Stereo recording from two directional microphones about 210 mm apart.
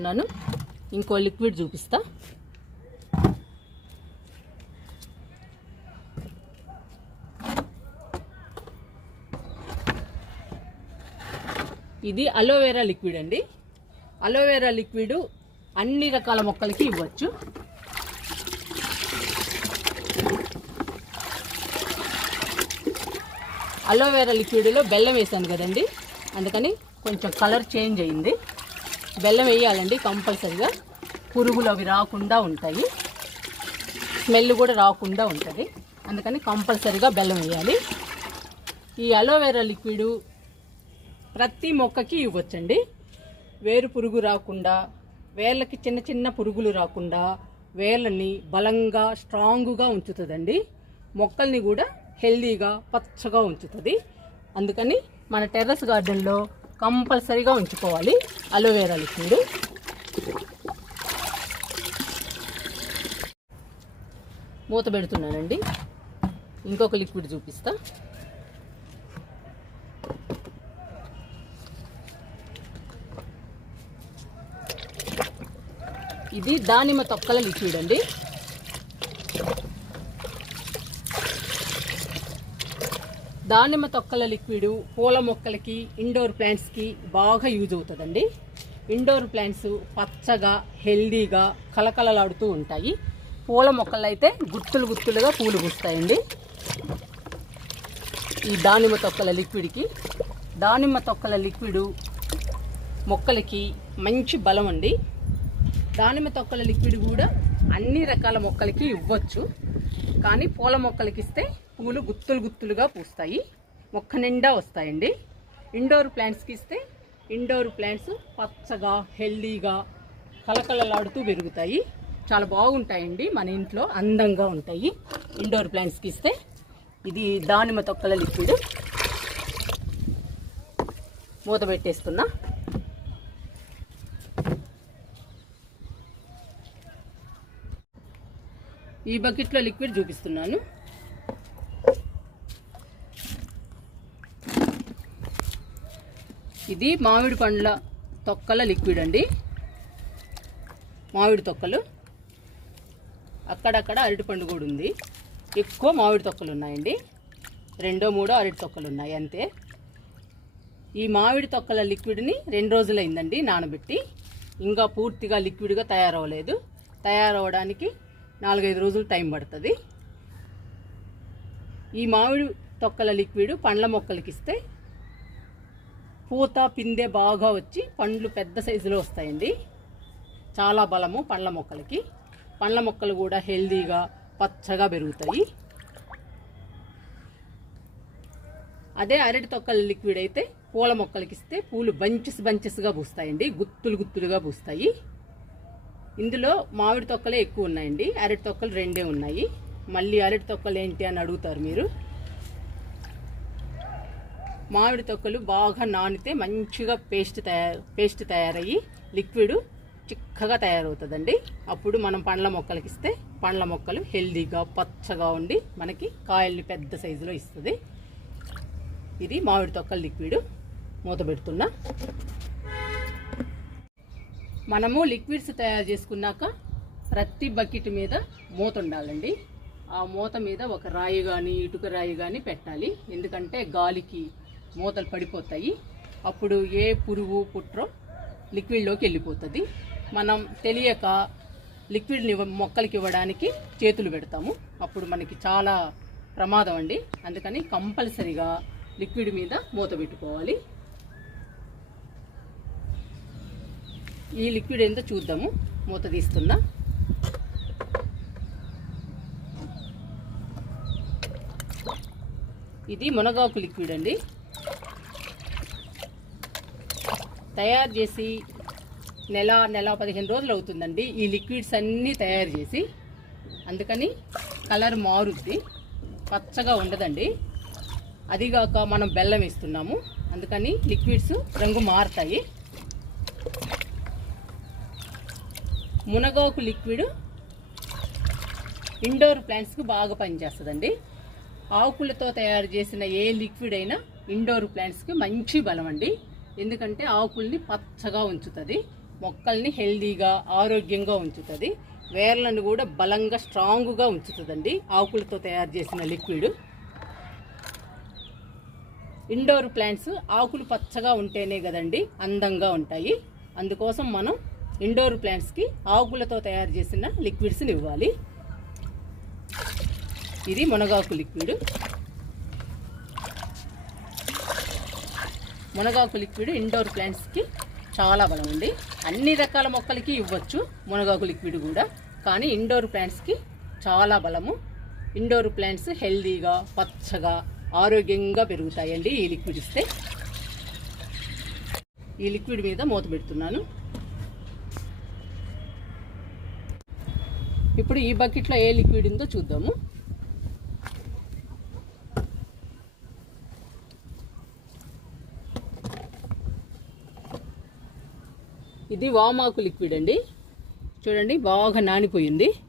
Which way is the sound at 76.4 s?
15° right (ahead or behind).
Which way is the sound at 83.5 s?
20° right (ahead or behind).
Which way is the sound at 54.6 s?
25° right (ahead or behind).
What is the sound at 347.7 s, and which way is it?
Speech, 25° left (ahead or behind).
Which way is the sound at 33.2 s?
Centre (ahead or behind).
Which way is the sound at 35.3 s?
5° right (ahead or behind).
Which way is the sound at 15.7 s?
30° right (ahead or behind).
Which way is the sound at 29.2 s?
20° right (ahead or behind).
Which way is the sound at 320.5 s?
35° right (ahead or behind).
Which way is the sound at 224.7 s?
45° right (ahead or behind).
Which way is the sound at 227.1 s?
45° right (ahead or behind).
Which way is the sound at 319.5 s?
Centre (ahead or behind).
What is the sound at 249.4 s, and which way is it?
Speech, 50° right (ahead or behind).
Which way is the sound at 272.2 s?
40° right (ahead or behind).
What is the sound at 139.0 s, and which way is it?
Speech, 45° right (ahead or behind).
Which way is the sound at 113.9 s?
40° right (ahead or behind).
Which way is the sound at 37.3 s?
Centre (ahead or behind).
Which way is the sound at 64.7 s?
20° right (ahead or behind).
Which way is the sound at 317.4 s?
35° right (ahead or behind).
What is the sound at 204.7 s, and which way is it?
Speech, 40° right (ahead or behind).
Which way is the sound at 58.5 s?
20° right (ahead or behind).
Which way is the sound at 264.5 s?
Centre (ahead or behind).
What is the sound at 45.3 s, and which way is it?
Speech, 35° right (ahead or behind).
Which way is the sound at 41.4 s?
40° right (ahead or behind).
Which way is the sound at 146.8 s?
45° right (ahead or behind).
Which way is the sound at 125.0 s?
20° right (ahead or behind).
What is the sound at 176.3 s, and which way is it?
Speech, 35° right (ahead or behind).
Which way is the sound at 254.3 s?
40° right (ahead or behind).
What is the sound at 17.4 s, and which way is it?
Liquid, centre (ahead or behind).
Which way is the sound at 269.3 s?
40° right (ahead or behind).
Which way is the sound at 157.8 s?
35° right (ahead or behind).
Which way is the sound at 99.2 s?
15° right (ahead or behind).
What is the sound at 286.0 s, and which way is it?
Speech, 40° right (ahead or behind).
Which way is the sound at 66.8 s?
20° right (ahead or behind).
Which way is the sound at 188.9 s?
40° right (ahead or behind).